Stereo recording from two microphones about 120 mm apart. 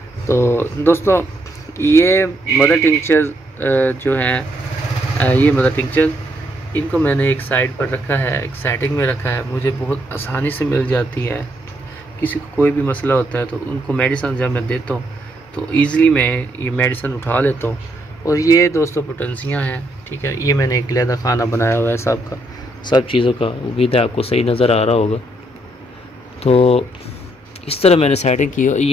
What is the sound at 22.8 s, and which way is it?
Speech, 40° left (ahead or behind).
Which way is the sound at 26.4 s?
55° left (ahead or behind).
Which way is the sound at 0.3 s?
20° left (ahead or behind).